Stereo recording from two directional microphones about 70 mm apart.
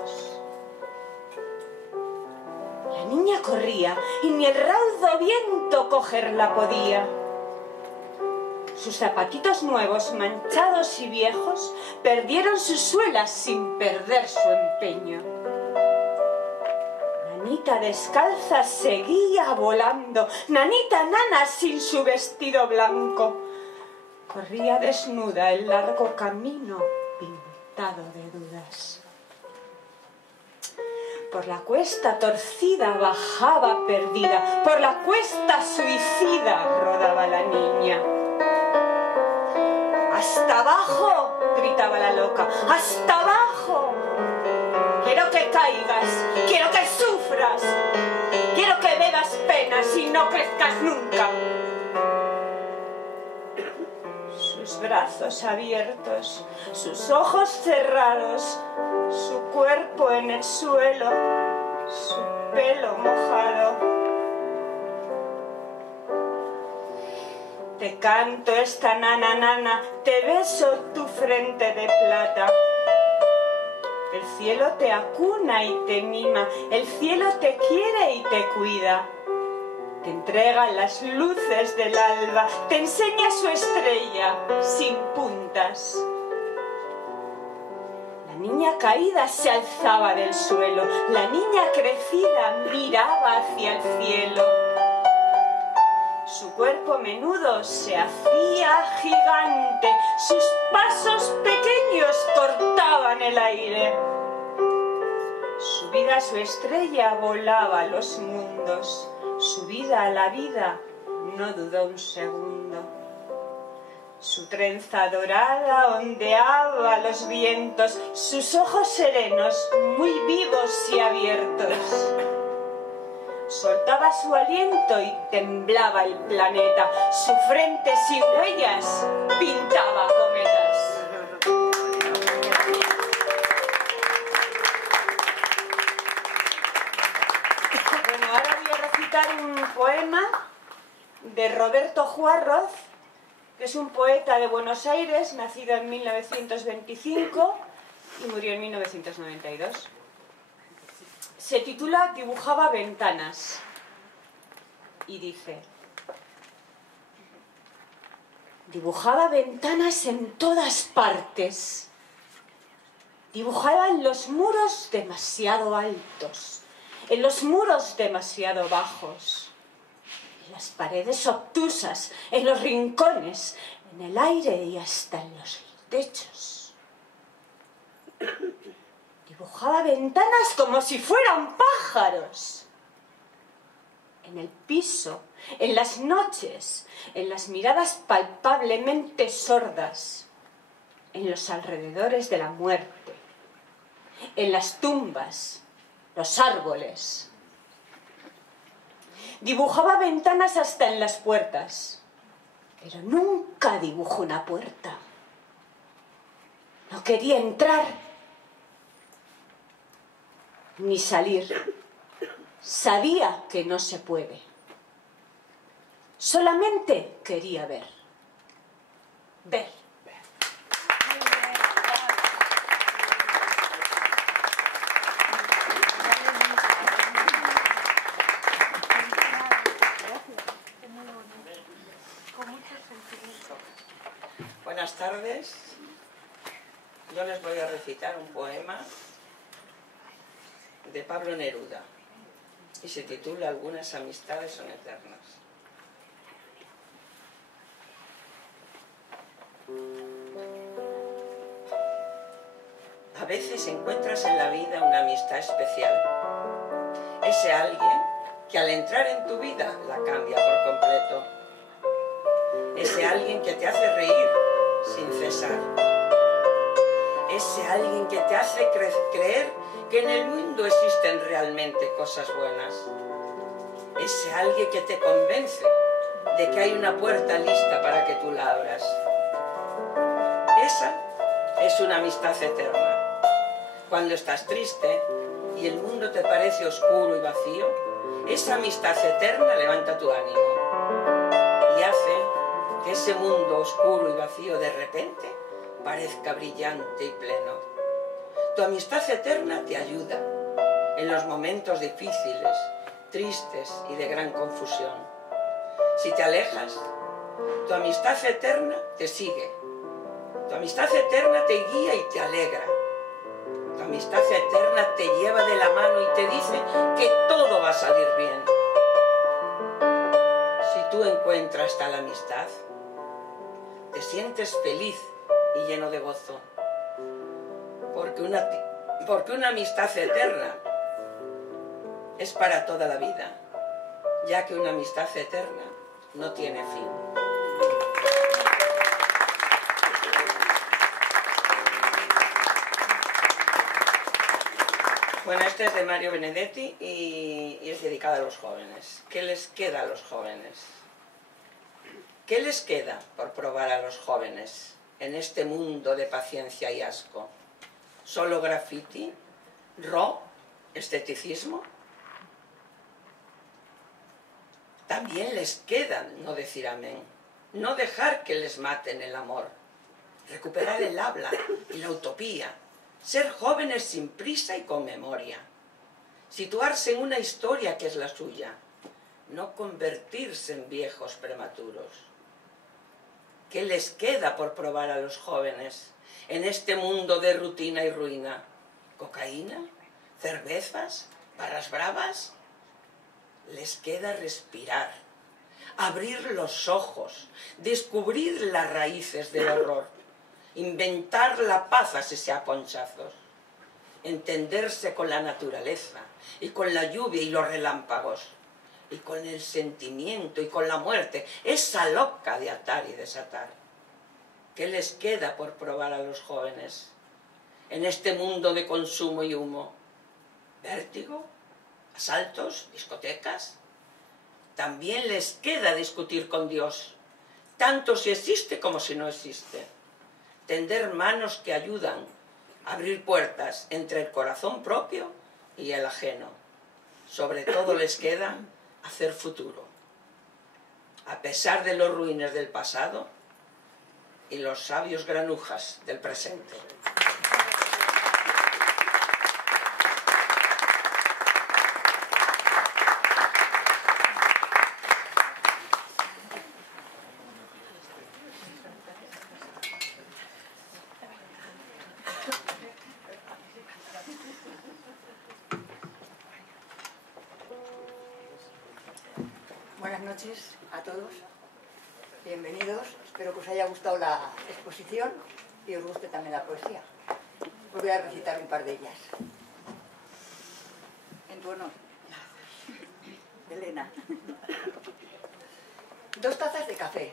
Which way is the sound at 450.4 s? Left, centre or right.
Right.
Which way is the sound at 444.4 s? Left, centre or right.
Centre.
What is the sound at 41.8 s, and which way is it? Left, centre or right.
Speech, centre.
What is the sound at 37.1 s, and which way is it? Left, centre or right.
Speech, centre.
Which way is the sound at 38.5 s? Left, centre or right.
Centre.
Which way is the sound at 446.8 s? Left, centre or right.
Right.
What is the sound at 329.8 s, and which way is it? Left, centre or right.
Speech, centre.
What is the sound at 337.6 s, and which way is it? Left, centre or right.
Music, right.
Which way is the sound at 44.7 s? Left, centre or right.
Centre.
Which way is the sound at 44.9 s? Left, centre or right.
Centre.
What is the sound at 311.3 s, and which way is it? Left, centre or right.
Speech, centre.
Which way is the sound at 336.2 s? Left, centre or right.
Centre.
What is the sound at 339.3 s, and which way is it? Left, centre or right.
Applause, right.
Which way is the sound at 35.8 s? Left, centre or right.
Centre.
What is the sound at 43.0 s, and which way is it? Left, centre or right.
Music, centre.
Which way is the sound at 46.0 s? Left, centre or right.
Centre.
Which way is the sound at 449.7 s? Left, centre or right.
Right.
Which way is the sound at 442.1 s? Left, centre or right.
Centre.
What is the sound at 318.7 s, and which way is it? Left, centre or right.
Music, left.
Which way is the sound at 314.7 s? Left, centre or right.
Centre.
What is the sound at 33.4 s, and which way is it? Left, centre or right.
Speech, centre.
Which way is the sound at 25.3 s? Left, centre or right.
Left.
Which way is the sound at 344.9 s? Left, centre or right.
Right.